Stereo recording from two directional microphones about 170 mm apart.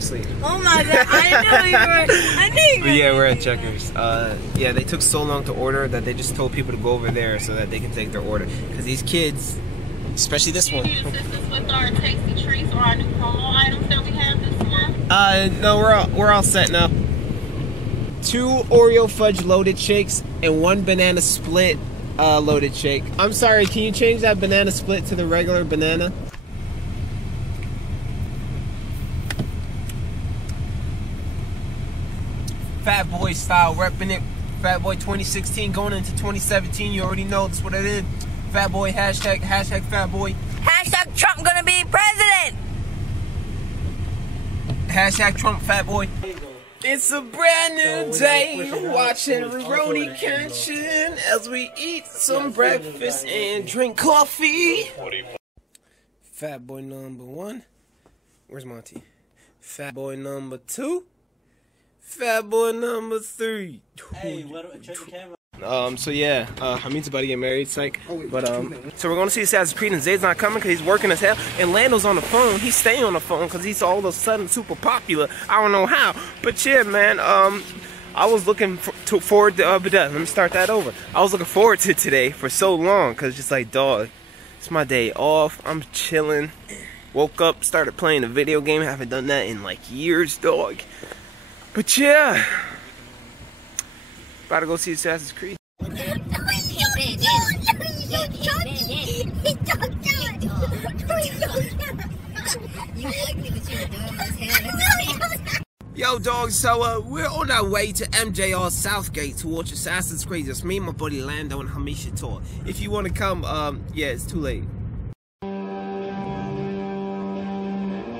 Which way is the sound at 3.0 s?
40° right (ahead or behind).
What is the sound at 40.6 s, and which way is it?
A man's voice, 15° right (ahead or behind).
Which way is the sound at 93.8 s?
5° right (ahead or behind).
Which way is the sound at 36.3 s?
5° left (ahead or behind).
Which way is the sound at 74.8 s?
15° right (ahead or behind).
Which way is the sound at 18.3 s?
50° right (ahead or behind).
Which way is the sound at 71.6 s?
35° right (ahead or behind).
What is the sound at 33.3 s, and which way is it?
Speech, centre (ahead or behind).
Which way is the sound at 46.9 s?
10° right (ahead or behind).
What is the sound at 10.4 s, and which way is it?
Speech, 35° left (ahead or behind).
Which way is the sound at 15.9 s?
10° right (ahead or behind).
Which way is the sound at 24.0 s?
40° right (ahead or behind).